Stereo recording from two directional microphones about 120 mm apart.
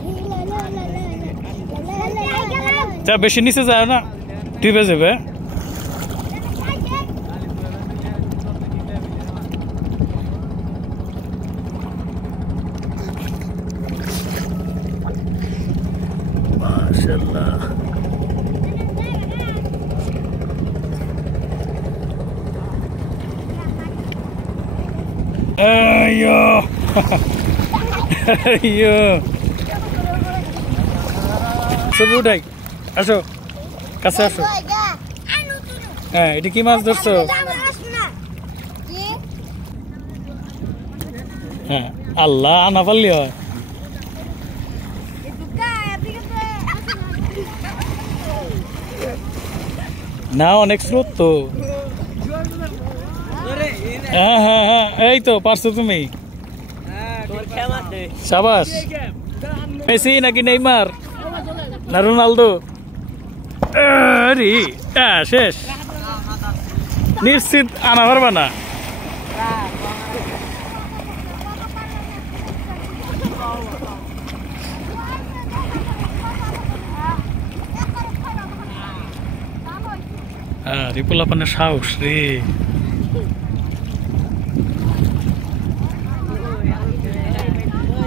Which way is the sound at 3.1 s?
90° left.